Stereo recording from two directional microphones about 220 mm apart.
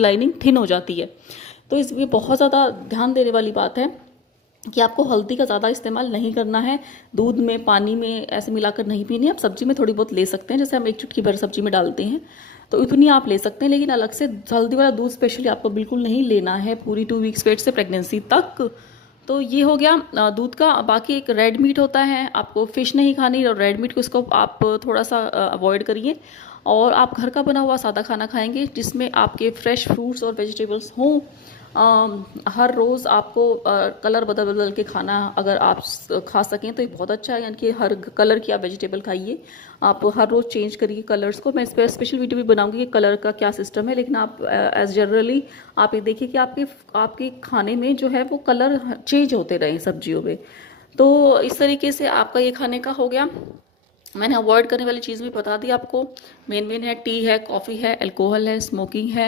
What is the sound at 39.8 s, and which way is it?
Speech, 40° left (ahead or behind).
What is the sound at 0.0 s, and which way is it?
A woman's voice, 30° left (ahead or behind).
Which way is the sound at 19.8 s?
40° left (ahead or behind).